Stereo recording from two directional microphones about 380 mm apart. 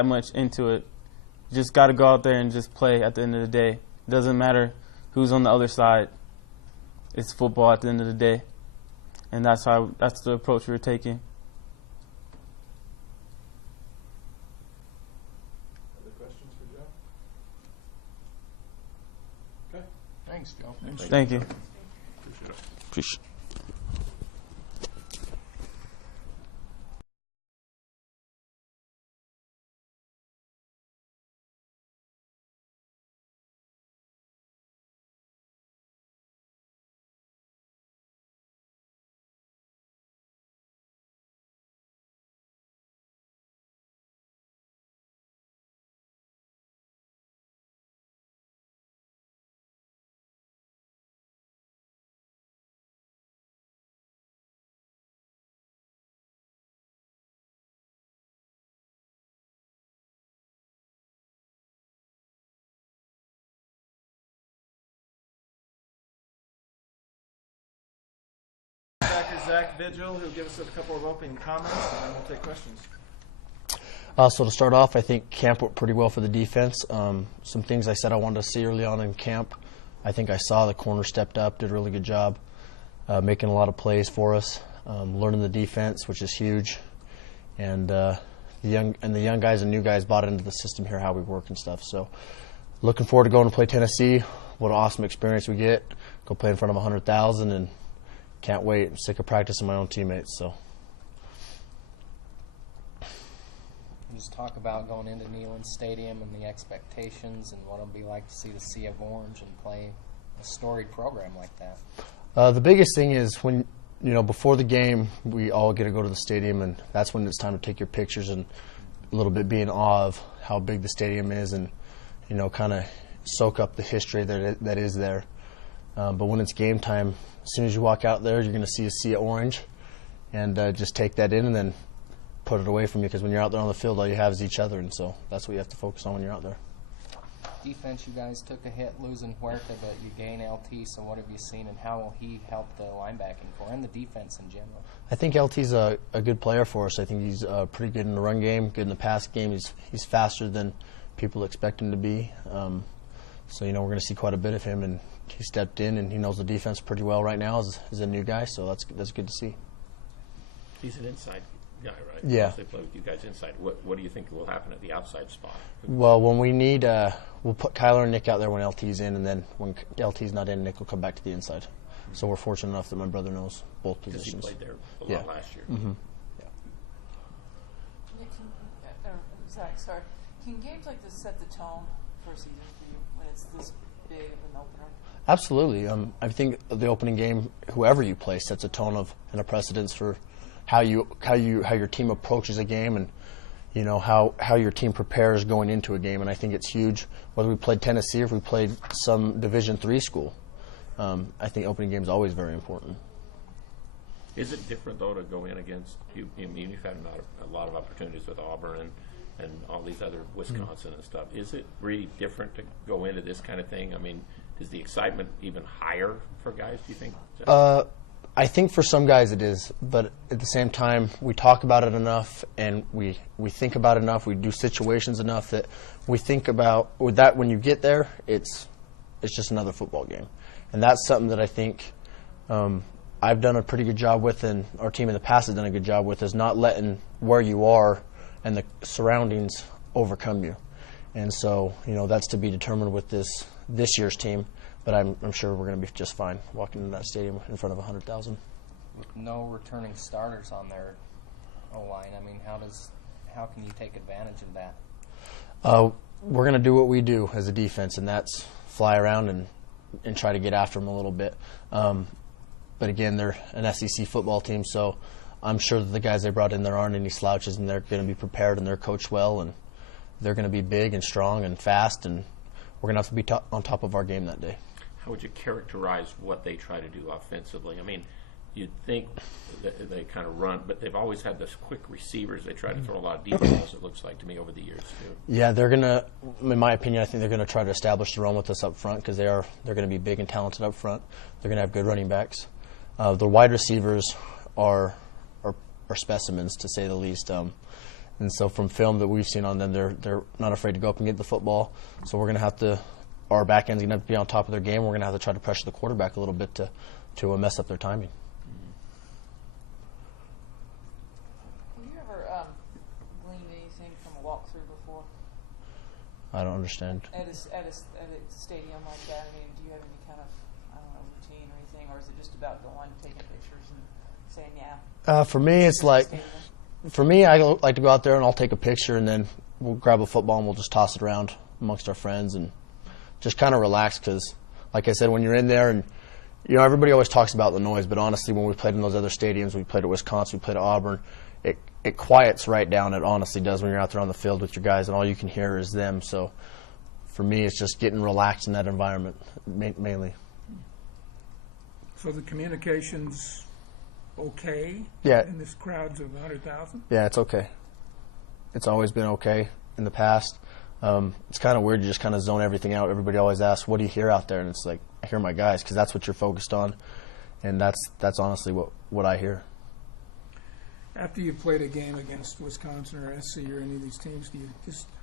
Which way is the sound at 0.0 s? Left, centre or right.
Left.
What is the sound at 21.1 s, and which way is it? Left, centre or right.
Speech, left.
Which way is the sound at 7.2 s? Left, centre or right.
Left.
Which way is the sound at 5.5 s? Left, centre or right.
Left.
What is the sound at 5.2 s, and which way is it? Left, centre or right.
Speech, left.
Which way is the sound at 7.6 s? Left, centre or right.
Left.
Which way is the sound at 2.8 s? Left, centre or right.
Left.